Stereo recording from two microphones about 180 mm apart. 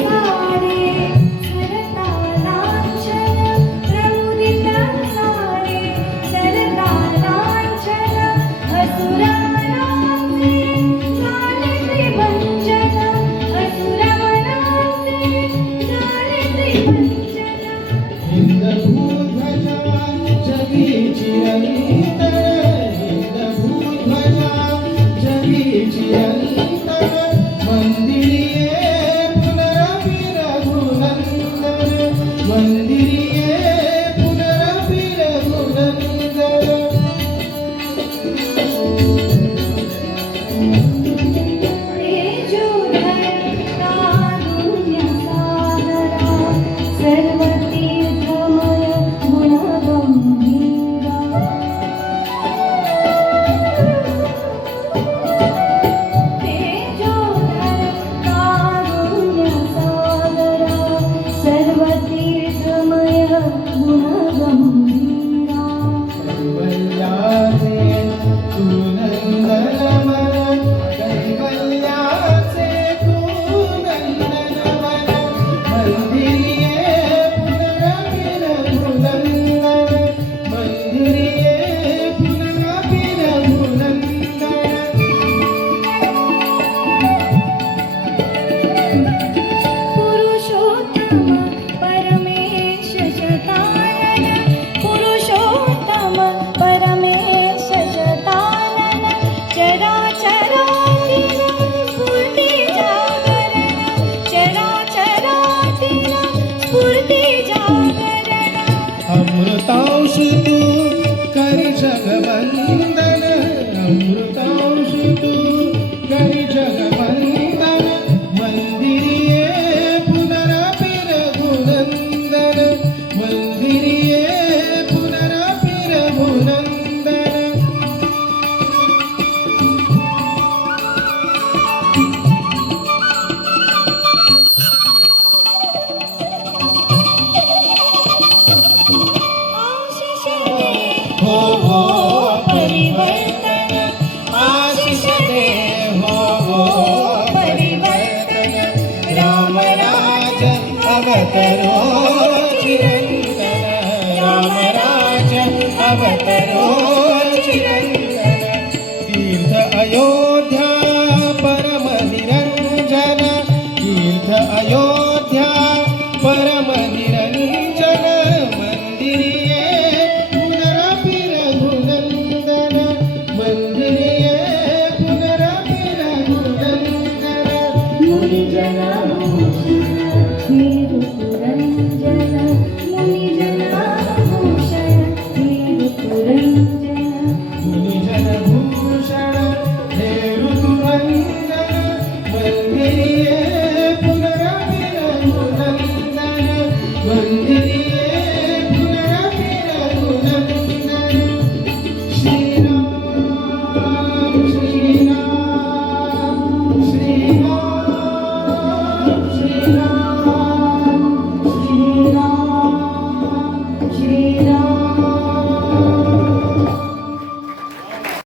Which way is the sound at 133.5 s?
30° right (ahead or behind).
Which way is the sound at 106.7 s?
35° right (ahead or behind).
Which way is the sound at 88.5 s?
60° right (ahead or behind).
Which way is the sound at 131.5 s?
45° right (ahead or behind).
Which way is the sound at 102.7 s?
30° right (ahead or behind).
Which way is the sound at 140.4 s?
40° right (ahead or behind).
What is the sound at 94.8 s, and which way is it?
Music, 35° right (ahead or behind).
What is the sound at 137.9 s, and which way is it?
Music, 40° right (ahead or behind).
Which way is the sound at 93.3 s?
55° right (ahead or behind).